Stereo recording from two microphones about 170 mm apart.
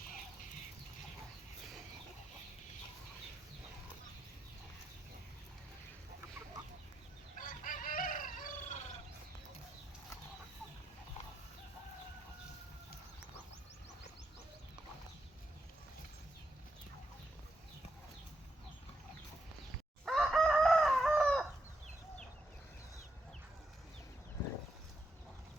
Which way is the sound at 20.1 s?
Centre (ahead or behind).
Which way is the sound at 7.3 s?
55° left (ahead or behind).